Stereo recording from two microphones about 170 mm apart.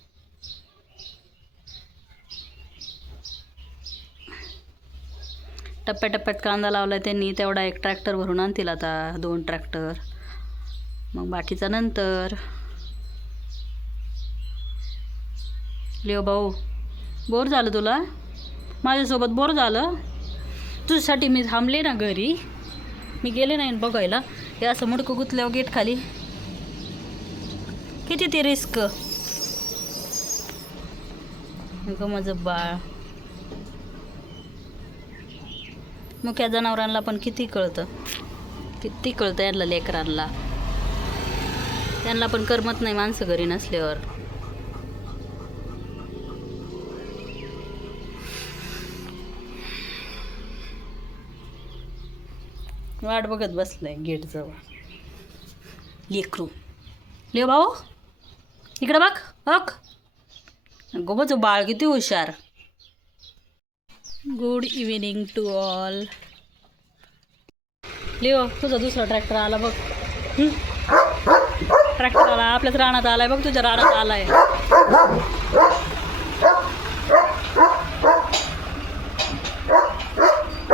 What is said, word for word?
टप्प्याटप्प्यात कांदा लावला त्यांनी तेवढा एक ट्रॅक्टर भरून आणतील आता, दोन ट्रॅक्टर, मग बाकीचा नंतर. लिओ भाऊ बोर झालं तुला? माझ्यासोबत बोर झालं? तुझ्यासाठी मी थांबले ना घरी, मी गेले नाही बघायला. हे असं मुडकं गुतल्यावर गेट खाली किती ते रिस्क. ग माझं बाळ. मुख्या जनावरांना पण किती कळतं, किती कळतं यांना लेकरांना. त्यांना पण करमत नाही माणसं घरी नसल्यावर. वाट बघत बसलाय गेटजवळ लेकरू. लिओ भाऊ इकडं बघ बघ. गोबाचं बाळ किती हुशार. Good evening to all. Leo तुझा दुसरा ट्रॅक्टर आला बघ. ट्रॅक्टर आला आपल्याच रानात आलाय बघ, तुझ्या रानात आलाय.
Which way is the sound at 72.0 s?
5° left (ahead or behind).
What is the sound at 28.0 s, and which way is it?
A woman's voice, centre (ahead or behind).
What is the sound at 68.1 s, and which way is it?
Speech, 5° left (ahead or behind).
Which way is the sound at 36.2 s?
Centre (ahead or behind).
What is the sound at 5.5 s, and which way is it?
Speech, 5° left (ahead or behind).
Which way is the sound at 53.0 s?
5° right (ahead or behind).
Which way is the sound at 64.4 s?
Centre (ahead or behind).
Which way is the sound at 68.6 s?
25° left (ahead or behind).